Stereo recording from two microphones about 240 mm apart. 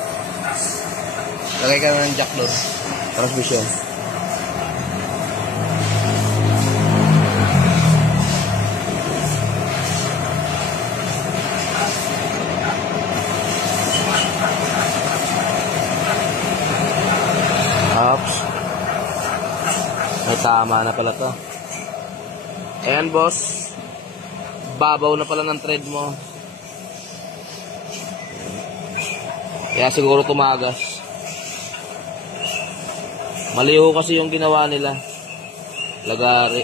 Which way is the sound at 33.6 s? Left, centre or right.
Right.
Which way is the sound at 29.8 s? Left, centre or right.
Centre.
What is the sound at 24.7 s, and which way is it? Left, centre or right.
A man's voice, centre.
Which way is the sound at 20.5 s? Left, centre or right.
Right.